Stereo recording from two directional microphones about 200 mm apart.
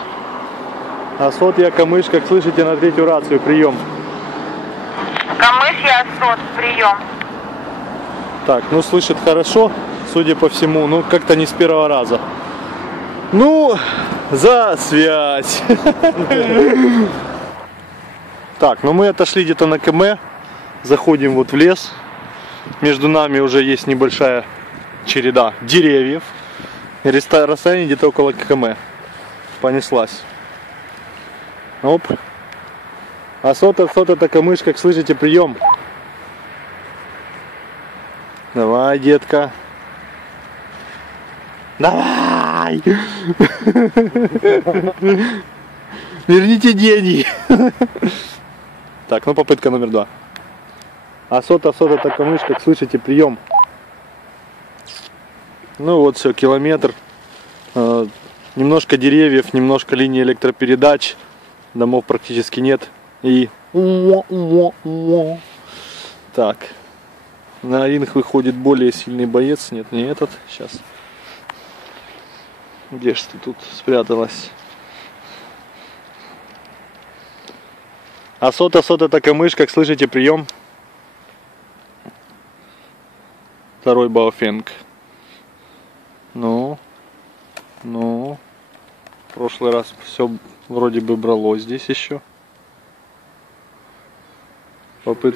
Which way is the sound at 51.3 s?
25° right (ahead or behind).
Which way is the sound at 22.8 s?
10° right (ahead or behind).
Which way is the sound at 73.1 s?
15° left (ahead or behind).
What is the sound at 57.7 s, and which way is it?
Speech, 25° right (ahead or behind).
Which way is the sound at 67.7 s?
10° right (ahead or behind).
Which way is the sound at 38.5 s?
15° right (ahead or behind).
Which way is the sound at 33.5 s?
20° right (ahead or behind).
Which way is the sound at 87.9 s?
Centre (ahead or behind).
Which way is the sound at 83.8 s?
5° right (ahead or behind).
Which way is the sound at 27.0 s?
15° right (ahead or behind).